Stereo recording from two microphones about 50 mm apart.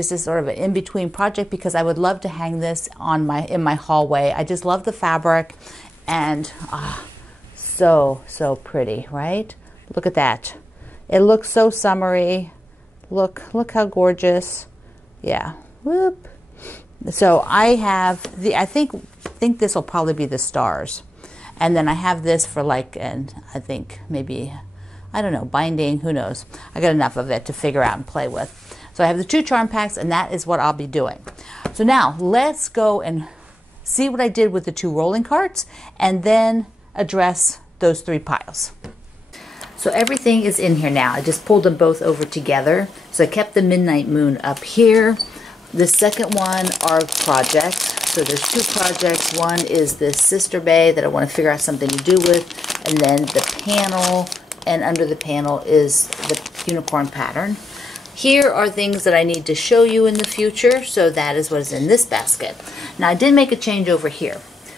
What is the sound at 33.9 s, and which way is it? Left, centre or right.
Speech, centre.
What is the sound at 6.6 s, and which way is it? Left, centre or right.
Speech, left.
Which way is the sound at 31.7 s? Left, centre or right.
Centre.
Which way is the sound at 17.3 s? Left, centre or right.
Left.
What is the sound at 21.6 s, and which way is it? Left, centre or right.
Speech, centre.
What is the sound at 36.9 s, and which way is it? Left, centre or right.
A woman's voice, centre.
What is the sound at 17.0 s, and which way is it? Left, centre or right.
Speech, left.